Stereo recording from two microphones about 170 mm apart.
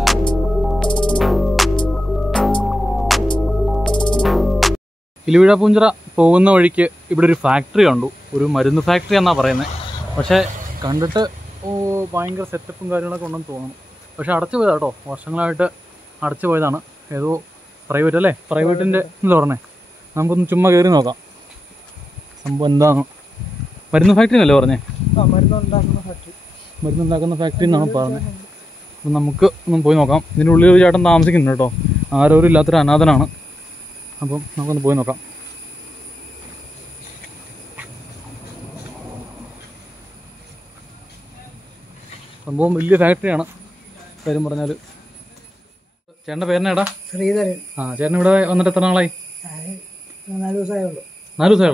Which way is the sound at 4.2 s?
Centre (ahead or behind).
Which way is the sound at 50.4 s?
5° right (ahead or behind).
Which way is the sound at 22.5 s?
20° right (ahead or behind).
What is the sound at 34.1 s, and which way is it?
Speech, 10° right (ahead or behind).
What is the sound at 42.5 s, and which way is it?
Speech, 10° right (ahead or behind).